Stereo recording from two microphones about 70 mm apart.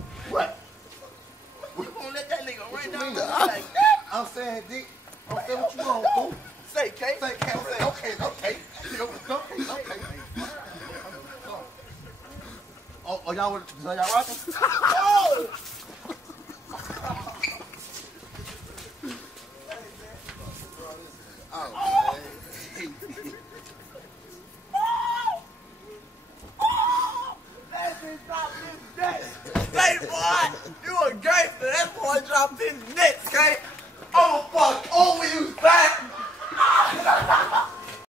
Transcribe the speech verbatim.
What? We gonna let that nigga run down like that? I'm saying, D. I'm saying what you want, fool. Say, K. Say, K. Okay, okay, okay. Okay, okay. Oh, oh y'all want to, y'all rocking? Oh! Oh, man. That bitch dropped his nuts. Hey, boy, you a gangster. That boy dropped his nuts, okay? Oh, fuck. Oh, we was back.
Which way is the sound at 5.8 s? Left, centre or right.
Centre.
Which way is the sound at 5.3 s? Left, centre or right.
Centre.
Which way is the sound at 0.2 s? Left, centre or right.
Centre.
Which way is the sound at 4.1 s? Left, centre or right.
Centre.